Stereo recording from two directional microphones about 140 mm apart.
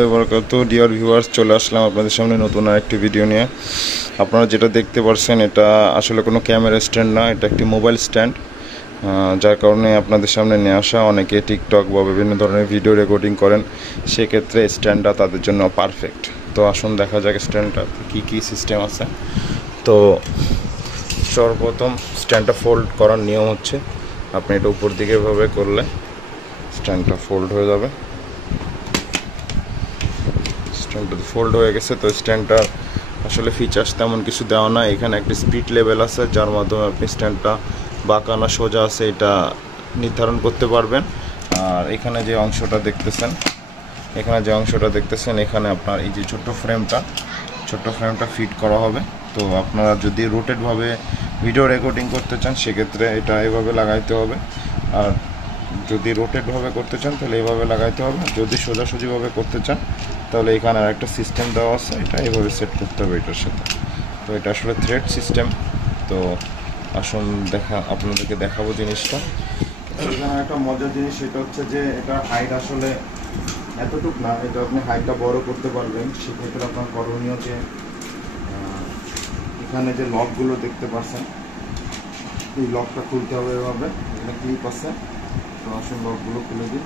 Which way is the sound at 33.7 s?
Centre (ahead or behind).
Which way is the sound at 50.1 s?
5° left (ahead or behind).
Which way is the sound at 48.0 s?
5° left (ahead or behind).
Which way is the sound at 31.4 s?
10° left (ahead or behind).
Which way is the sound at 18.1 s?
25° left (ahead or behind).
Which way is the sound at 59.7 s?
10° left (ahead or behind).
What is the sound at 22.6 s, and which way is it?
Speech, 5° right (ahead or behind).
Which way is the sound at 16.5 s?
10° left (ahead or behind).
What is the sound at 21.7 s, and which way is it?
Speech, 10° left (ahead or behind).